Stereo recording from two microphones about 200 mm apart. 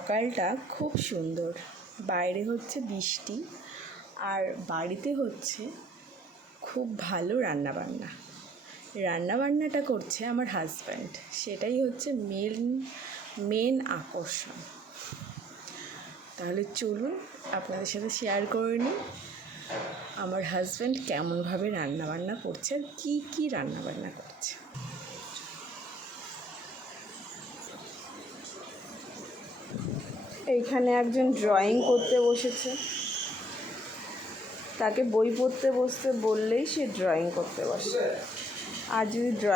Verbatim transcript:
সকালটা খুব সুন্দর, বাইরে হচ্ছে বৃষ্টি আর বাড়িতে হচ্ছে খুব ভালো রান্নাবান্না। রান্নাবান্নাটা করছে আমার হাজব্যান্ড, সেটাই হচ্ছে মেন মেন আকর্ষণ। তাহলে চলুন আপনাদের সাথে শেয়ার করে নিই আমার হাজব্যান্ড কেমনভাবে রান্নাবান্না করছে আর কী কী রান্নাবান্না করছে। এইখানে একজন ড্রয়িং করতে বসেছে, তাকে বই পড়তে বসতে বললেই সে ড্রয়িং করতে বসে। আর যদি ড্রয়িং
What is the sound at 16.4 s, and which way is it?
Speech, 50° right (ahead or behind).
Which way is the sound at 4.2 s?
50° right (ahead or behind).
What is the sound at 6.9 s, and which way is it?
Speech, 45° right (ahead or behind).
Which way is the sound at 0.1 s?
35° right (ahead or behind).